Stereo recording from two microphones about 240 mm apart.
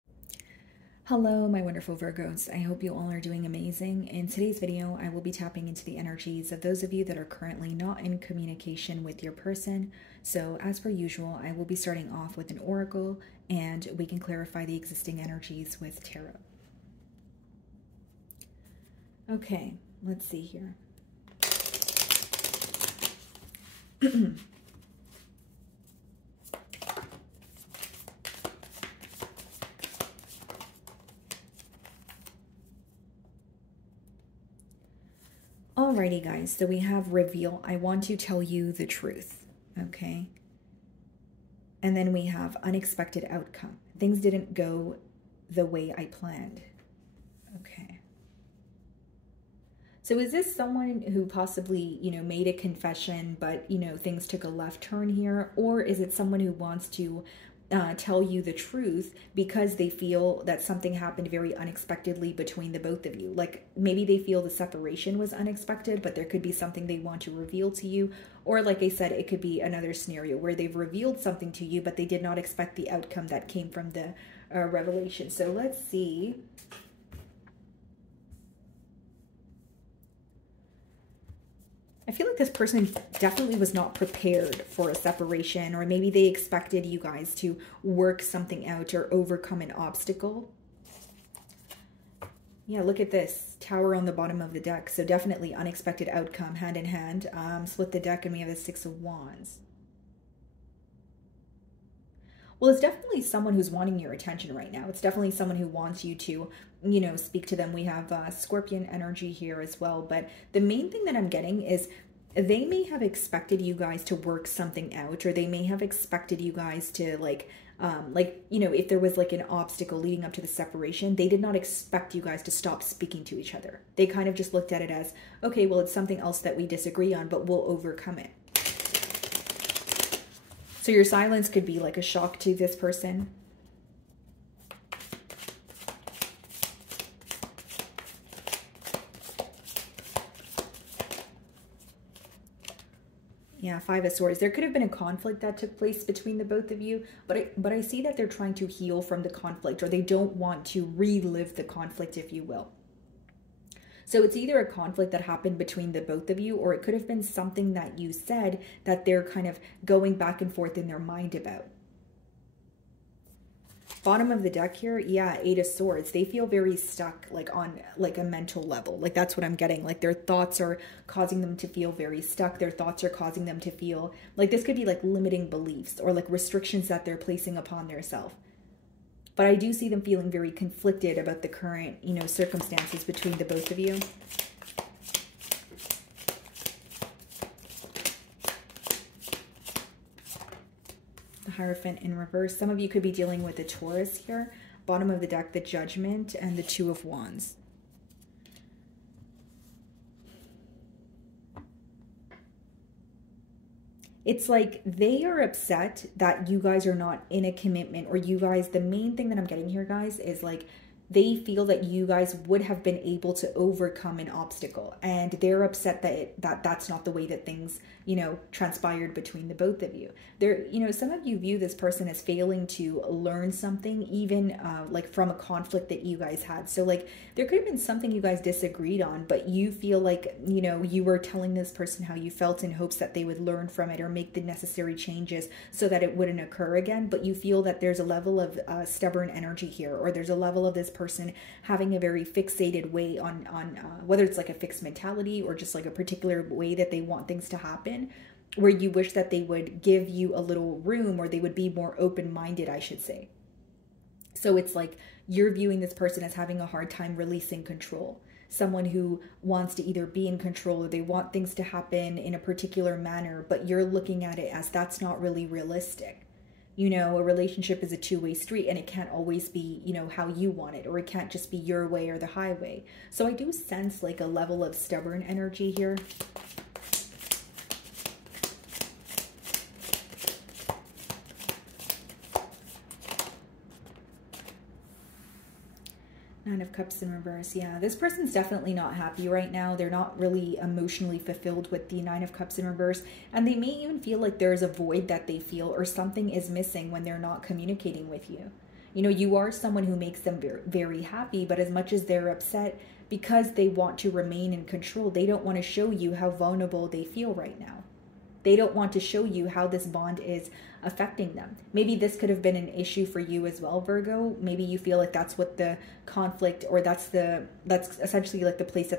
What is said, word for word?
Hello, my wonderful Virgos. I hope you all are doing amazing. In today's video, I will be tapping into the energies of those of you that are currently not in communication with your person. So as per usual, I will be starting off with an oracle and we can clarify the existing energies with tarot. Okay, let's see here. Alrighty guys, so we have reveal. I want to tell you the truth, okay? And then we have unexpected outcome. Things didn't go the way I planned, okay? So is this someone who possibly, you know, made a confession, but, you know, things took a left turn here? Or is it someone who wants to uh, tell you the truth because they feel that something happened very unexpectedly between the both of you? Like maybe they feel the separation was unexpected, but there could be something they want to reveal to you. Or like I said, it could be another scenario where they've revealed something to you, but they did not expect the outcome that came from the uh, revelation. So let's see. I feel like this person definitely was not prepared for a separation, or maybe they expected you guys to work something out or overcome an obstacle. Yeah, look at this. Tower on the bottom of the deck. So definitely unexpected outcome, hand in hand. Um, split the deck and we have the Six of Wands. Well, it's definitely someone who's wanting your attention right now. It's definitely someone who wants you to, you know, speak to them. We have uh, Scorpion energy here as well. But the main thing that I'm getting is they may have expected you guys to work something out, or they may have expected you guys to like, um, like, you know, if there was like an obstacle leading up to the separation, they did not expect you guys to stop speaking to each other. They kind of just looked at it as, okay, well, it's something else that we disagree on, but we'll overcome it. So your silence could be like a shock to this person. Yeah, Five of Swords. There could have been a conflict that took place between the both of you, but I, but I see that they're trying to heal from the conflict, or they don't want to relive the conflict, if you will. So it's either a conflict that happened between the both of you, or it could have been something that you said that they're kind of going back and forth in their mind about. Bottom of the deck here, yeah, Eight of Swords. They feel very stuck, like on like a mental level. Like that's what I'm getting. Like their thoughts are causing them to feel very stuck. Their thoughts are causing them to feel like this could be like limiting beliefs or like restrictions that they're placing upon themselves. But I do see them feeling very conflicted about the current, you know, circumstances between the both of you. Hierophant in reverse. Some of you could be dealing with a Taurus here. Bottom of the deck, the Judgment and the Two of Wands. It's like they are upset that you guys are not in a commitment, or you guys, the main thing that I'm getting here, guys, is like they feel that you guys would have been able to overcome an obstacle, and they're upset that it, that that's not the way that things, you know, transpired between the both of you. There, you know, some of you view this person as failing to learn something, even uh, like from a conflict that you guys had. So like there could have been something you guys disagreed on, but you feel like, you know, you were telling this person how you felt in hopes that they would learn from it or make the necessary changes so that it wouldn't occur again. But you feel that there's a level of uh, stubborn energy here, or there's a level of this person having a very fixated way on, on uh, whether it's like a fixed mentality or just like a particular way that they want things to happen, where you wish that they would give you a little room, or they would be more open-minded, I should say. So it's like you're viewing this person as having a hard time releasing control. Someone who wants to either be in control, or they want things to happen in a particular manner, but you're looking at it as that's not really realistic. You know, a relationship is a two-way street, and it can't always be, you know, how you want it, or it can't just be your way or the highway. So I do sense like a level of stubborn energy here. Nine of Cups in reverse. Yeah, this person's definitely not happy right now. They're not really emotionally fulfilled with the Nine of Cups in reverse. And they may even feel like there's a void that they feel, or something is missing when they're not communicating with you. You know, you are someone who makes them very, very happy, but as much as they're upset because they want to remain in control, they don't want to show you how vulnerable they feel right now. They don't want to show you how this bond is affecting them. Maybe this could have been an issue for you as well, Virgo. Maybe you feel like that's what the conflict, or that's the that's essentially like the place that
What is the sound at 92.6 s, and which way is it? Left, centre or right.
Speech, left.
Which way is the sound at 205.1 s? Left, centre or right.
Left.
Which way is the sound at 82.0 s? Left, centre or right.
Left.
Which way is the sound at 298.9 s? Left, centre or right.
Left.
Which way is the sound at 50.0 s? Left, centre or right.
Left.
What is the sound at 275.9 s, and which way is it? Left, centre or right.
Shuffling cards, left.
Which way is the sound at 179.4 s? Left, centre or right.
Left.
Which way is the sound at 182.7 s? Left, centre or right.
Left.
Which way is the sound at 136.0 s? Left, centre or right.
Left.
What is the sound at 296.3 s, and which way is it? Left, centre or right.
A woman's voice, left.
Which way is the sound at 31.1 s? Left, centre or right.
Left.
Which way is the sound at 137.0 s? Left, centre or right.
Left.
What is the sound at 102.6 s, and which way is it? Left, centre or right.
Speech, left.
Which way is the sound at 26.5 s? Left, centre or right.
Left.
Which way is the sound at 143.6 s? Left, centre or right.
Left.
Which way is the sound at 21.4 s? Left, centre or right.
Left.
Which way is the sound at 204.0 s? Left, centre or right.
Left.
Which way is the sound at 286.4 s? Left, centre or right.
Left.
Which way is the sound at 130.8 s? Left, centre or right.
Left.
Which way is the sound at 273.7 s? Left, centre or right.
Left.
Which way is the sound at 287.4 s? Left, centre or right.
Left.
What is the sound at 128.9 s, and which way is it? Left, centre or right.
Typewriter, left.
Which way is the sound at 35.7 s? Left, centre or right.
Left.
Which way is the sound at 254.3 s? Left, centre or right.
Left.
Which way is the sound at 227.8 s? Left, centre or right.
Left.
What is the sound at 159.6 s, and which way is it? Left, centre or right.
Speech, left.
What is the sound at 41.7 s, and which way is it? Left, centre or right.
Speech, left.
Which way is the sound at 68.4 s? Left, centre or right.
Left.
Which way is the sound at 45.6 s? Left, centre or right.
Left.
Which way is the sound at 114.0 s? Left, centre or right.
Left.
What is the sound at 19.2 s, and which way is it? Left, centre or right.
A woman's voice, left.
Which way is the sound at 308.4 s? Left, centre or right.
Left.